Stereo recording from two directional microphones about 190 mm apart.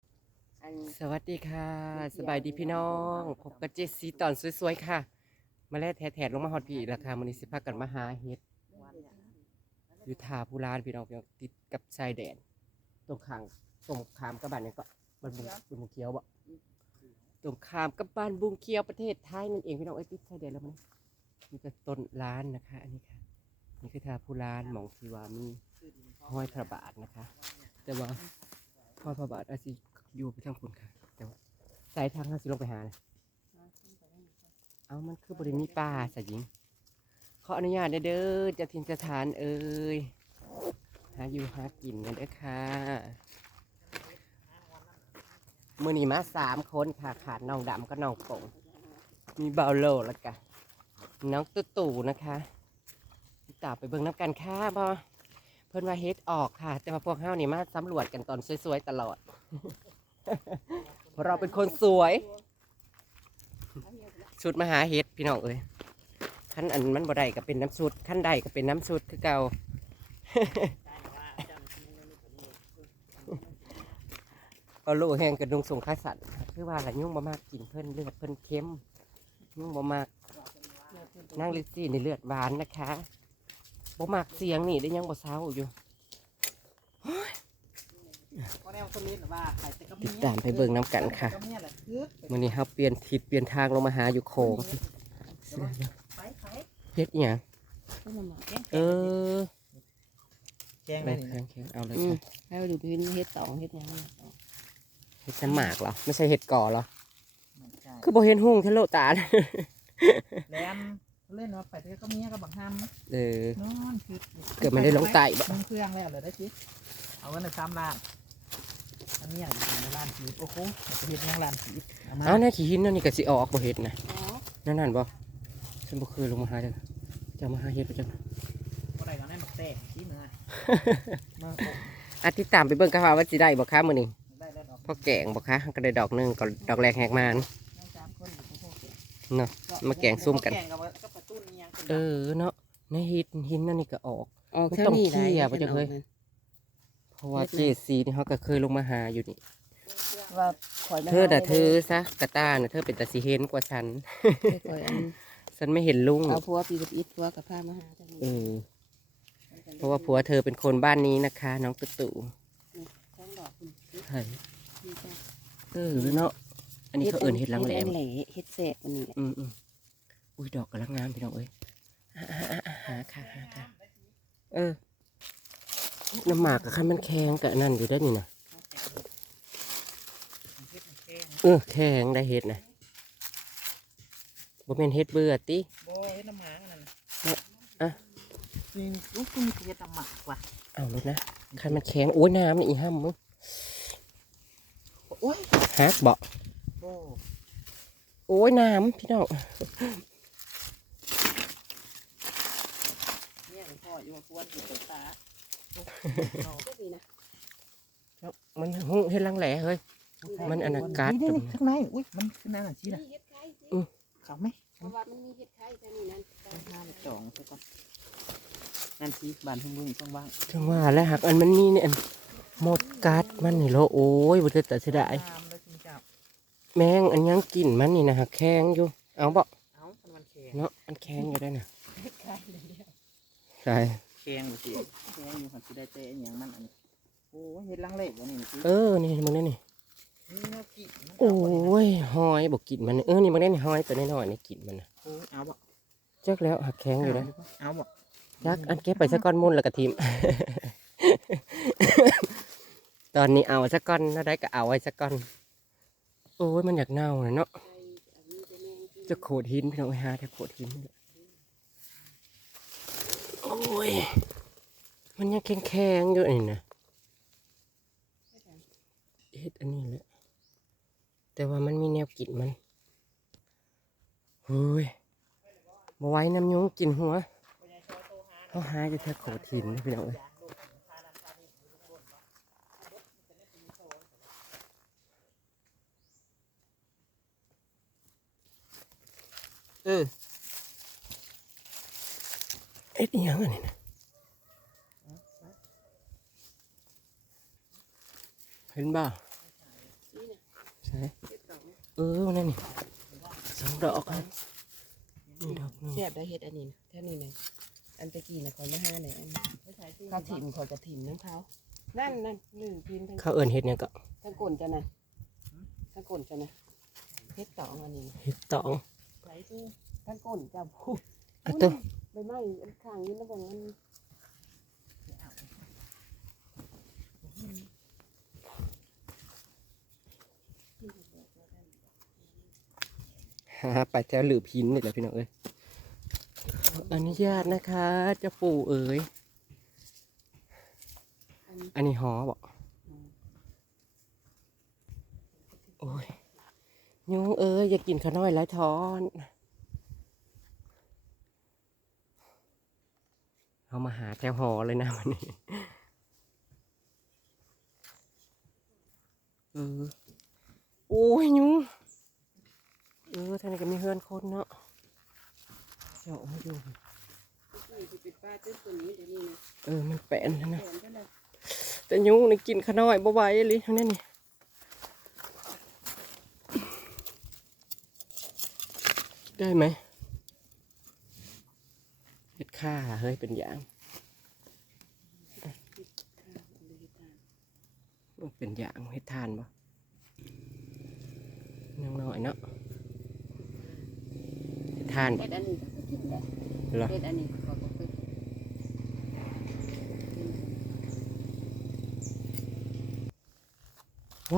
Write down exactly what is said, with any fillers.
สวัสดีค่ะสบายดีพี่น้องพบกับเจสซี่ตอนสวยๆค่ะมาแล่แถๆลงมาฮอดพี่อีกแล้วค่ะมื้อนี้สิพากันมาหาเห็ดอยู่ท่าผู้ลานพี่น้องพี่น้องติดกับชายแดนตรงข้างตรงข้ามกับบ้านนี่ก็บ้านบุงบุงเขียวบ่ตรงข้ามกับบ้านบุงเขียวประเทศไทยนั่นเองพี่น้องเอ้ยติดชายแดนแล้วมันนี่ก็ต้นล้านนะคะอันนี้ค่ะนี่คือท่าผู้ลานหม่องที่ว่ามีห้อยพระบาทนะคะแต่ว่าห้อยพระบาทอาจสิอยู่ไปทางคุณค่ะแต่ว่าสายทางน่าสิลงไปหาเลยเอามันคือบริมีป่าสายหญิงขออนุญาตเด้อจะทินสถานเอ้ยหาอยู่หากินกันเด้อค่ะมื้อนี้มาสามคนค่ะขาดน้องดำก็น้องโป่งมีเบาโลแล้วกันน้องตุ๊ตู่นะคะตามไปเบิ่งน้ำกันค่ะบ่เพิ่นว่าเฮ็ดออกค่ะแต่ว่าพวกเฮานี่มาสำรวจกันตอนสวยๆตลอดเพราะเราเป็นคนสวยชุดมาหาเฮ็ดพี่น้องเอ้ยขั้นอันมันบ่ได้ก็เป็นน้ำชุดขั้นใดก็เป็นน้ำชุดคือเก่าเอาลูกแห้งกระดุงส่งข้าสัตว์คือว่าอะไรยุ่งบ่มากกินเพิ่นเลือดเพิ่นเค็มยุ่งบ่มากนั่งลิซี่ในเลือดหวานนะคะบ่มากเสียงนี่ได้ยังบ่เศร้าอยู่ติดตามไปเบิ่งน้ำกันค่ะมื้อนี้เราเปลี่ยนทิศเปลี่ยนทางลงมาหาอยู่โขงเฮ็ดอีหยังเออแกงเลยเอาเลยค่ะให้ดูพื้นเฮ็ดตองเฮ็ดหยังเฮ็ดน้ำหมากเหรอไม่ใช่เฮ็ดก่อเหรอคือบ่เห็นหุ่งทะโลตาแหลมเล่นว่าไปเท่ก็เมียกับบังฮัมเออเกิดมันได้ลงไตบ่เครื่องแล้วเลยได้สิเอาไว้ในซ้ำล้านอันนี้อย่างในร้านผีโอ้โหจะเห็นยังร้านผีอ้าวนี่ขี้หินนั่นนี่ก็สิออกบ่เห็ดนะนั่นนั่นบ่ฉันบ่เคยลงมาหาเลยจะมาหาเห็ดไปจังบ่ได้ก็แน่แตกขี้เนื้ออาทิตย์ตามไปเบิ่งกะว่าว่าสิได้บ่คะมื้อนี้พอแกงบ่คะก็ได้ดอกนึงก็ดอกแรกแหกมานเนาะมาแกงซุ่มกันเออเนาะในหินหินนั่นนี่ก็ออกไม่ต้องเคี่ยบ่จังเลยเพราะว่าเจซีนี่เขาก็เคยลงมาหาอยู่นี่เธอน่ะเธอซะกระต้าน่ะเธอเป็นตาสีเห็นกว่าฉันฉันไม่เห็นลุงเอาผัวปีกับอิดผัวกับผ้ามาหาเออเพราะว่าผัวเธอเป็นคนบ้านนี้นะคะน้องตุ๊ตู่ใช่เออเนาะอันนี้เขาเอิ่นเห็ดลังแหลมเห็ดแสบอันนี้อืมอืมอุ้ยดอกกระลังงามพี่น้องเอ้ยหาค่ะหาค่ะเออน้ำหมากกับขั้นมันแข็งกับนั่นอยู่ได้นี่นะเออแข็งได้เห็ดนะบ่เป็นเห็ดเบื่อติบ่เห็ดน้ำหมากนั่นอ่ะนี่ลูกคุณเห็ดน้ำหมากว่ะเอาเลยนะขั้นมันแข็งโอ้ยน้ำนี่อีห้ามมึงโอ้ยฮักบ่โอ้ยน้ำพี่น้องเนี่ยพ่ออยู่กับควนอยู่กับตา มันหูเห็นลังแหล่เฮ้ยมันอนาคตนี่ข้างในอุ้ยมันขึ้นหน้าหน่อยชี้นะอือเขาไหมเพราะว่ามันมีเห็ดไข่แต่นี่นั่นห้ามจ่องซะก่อนนั่นชี้บานทุ่งบึ้งช่องว่างช่องว่าแล้วหักอันมันมีเนี่ยหมดกัดมันนี่โลโอ้ยบุตรแต่เสียดายแมงอันยังกินมันนี่นะหักแข็งอยู่เอาบ่เนาะอันแข็งอยู่ได้น่ะใช่แข็งบ่สิแข็งอยู่หันสิได้เตะอย่างมันอันโอ้ยเห็ดลังเล็กวะนี่เออนี่มึงได้นี่โอ้ยหอยบอกกินมันเออนี่มึงได้นี่หอยตัวน้อยๆนี่กินมันนะเอาบ่จักแล้วหักแข็งอยู่ได้เอาบ่จักอันเก็บไปสักก้อนมุ่นแล้วกระทิมตอนนี้เอาสักก้อนน่าได้ก็เอาไว้สักก้อนโอ้ยมันอยากเน่าเลยเนาะจะโขดหินพี่น้องฮะจะโขดหินโอ้ยมันยังแข็งๆอยู่นี่นะเฮ็ดอันนี้แหละแต่ว่ามันมีแนวกินมันเฮ้ยมาไว้น้ำยุ้งกินหัวเขาหายจะแทบโขดหินนะพี่น้องเอ้ยเออเอ็ดยังอันนี้นะเห็นบ้าใช่เออนั่นนี่สองดอกอ่ะนี่ดอกนึงแซ่บได้เห็ดอันนี้แค่นี้เลยอันตะกี้นะคนละห้าเลยอันเขาถิ่มเขาจะถิ่มน้ำเขานั่นนั่นหนึ่งพิมพ์เขาเอิญเห็ดเนี่ยก็ทั้งกลนจะนะทั้งกลนจะนะเห็ดตองอันนี้เห็ดตองไหลตู้ทั้งกลนจะพูดอ่ะตัวใบไม้ข้างนี้นะบอกมันฮะไปเจ้าหลือพินนี่แหละพี่น้องเอ้ยอนุญาตนะคะจะปู่เอ๋ยอันนี้หอบอกโอ้ยยุงเอ้ยอย่ากินข้าวน้อยหลายท้อนเอามาหาแถวหอเลยนะวันนี้เออโอ้ยยุงเออท่านก็มีเฮือนคนเนาะเจาะมาดูเออมันแปะนะนะแต่ยุงนี่กินข้าวน้อยบ่ไหวเลยทั้งนั้นนี่ได้ไหมเห็ดข่าเฮ้ยเป็นอย่างเป็นอย่างเห็ดทานปะน้องหน่อยเนาะเห็ดทานเห็ดอันนี้เหรอเห็ดอันนี้ก็ก็คือ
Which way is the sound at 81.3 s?
10° right (ahead or behind).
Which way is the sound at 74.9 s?
15° right (ahead or behind).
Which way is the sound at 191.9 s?
30° left (ahead or behind).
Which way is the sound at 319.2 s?
5° right (ahead or behind).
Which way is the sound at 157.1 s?
45° right (ahead or behind).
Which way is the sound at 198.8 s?
20° right (ahead or behind).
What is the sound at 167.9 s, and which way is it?
Speech, 35° left (ahead or behind).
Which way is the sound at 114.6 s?
15° right (ahead or behind).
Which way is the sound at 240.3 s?
15° right (ahead or behind).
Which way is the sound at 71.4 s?
45° left (ahead or behind).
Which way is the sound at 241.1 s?
15° right (ahead or behind).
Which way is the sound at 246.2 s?
15° left (ahead or behind).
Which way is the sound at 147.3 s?
20° right (ahead or behind).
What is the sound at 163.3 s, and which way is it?
Snake, 5° right (ahead or behind).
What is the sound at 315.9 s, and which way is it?
Speech, 35° right (ahead or behind).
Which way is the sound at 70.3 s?
Centre (ahead or behind).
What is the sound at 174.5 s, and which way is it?
Speech, 15° left (ahead or behind).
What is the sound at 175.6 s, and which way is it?
Crumpling, 25° right (ahead or behind).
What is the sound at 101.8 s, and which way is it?
Speech, 30° right (ahead or behind).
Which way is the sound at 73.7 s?
5° right (ahead or behind).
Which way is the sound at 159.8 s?
Centre (ahead or behind).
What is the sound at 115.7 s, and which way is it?
Speech, 35° right (ahead or behind).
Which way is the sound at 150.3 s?
10° right (ahead or behind).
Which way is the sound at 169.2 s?
10° left (ahead or behind).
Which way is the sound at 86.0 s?
5° left (ahead or behind).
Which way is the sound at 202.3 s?
15° right (ahead or behind).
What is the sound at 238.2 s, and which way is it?
Speech, 10° right (ahead or behind).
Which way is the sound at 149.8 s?
20° right (ahead or behind).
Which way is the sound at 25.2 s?
15° right (ahead or behind).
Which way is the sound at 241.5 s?
25° right (ahead or behind).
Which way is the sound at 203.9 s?
30° left (ahead or behind).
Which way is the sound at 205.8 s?
Centre (ahead or behind).